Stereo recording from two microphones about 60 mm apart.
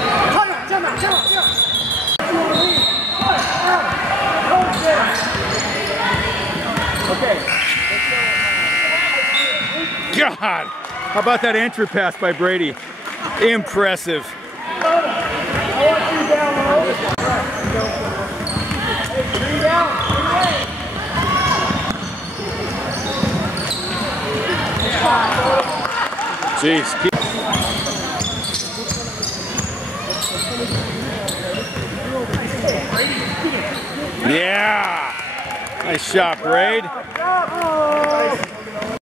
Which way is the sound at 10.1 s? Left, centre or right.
Centre.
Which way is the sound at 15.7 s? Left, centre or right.
Centre.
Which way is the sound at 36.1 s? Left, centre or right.
Centre.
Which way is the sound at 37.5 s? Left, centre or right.
Left.